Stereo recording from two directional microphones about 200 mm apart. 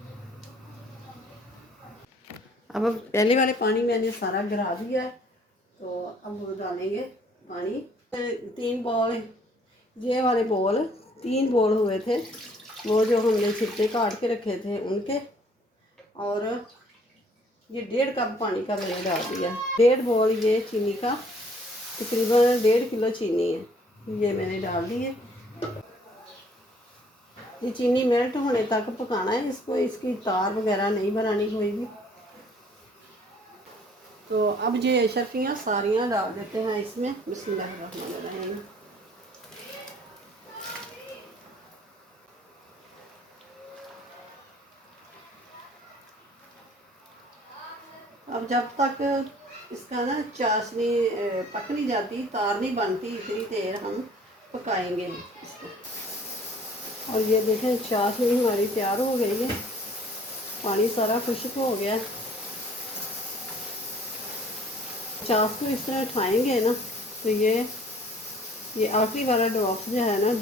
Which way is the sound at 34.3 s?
55° right (ahead or behind).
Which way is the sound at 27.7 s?
20° left (ahead or behind).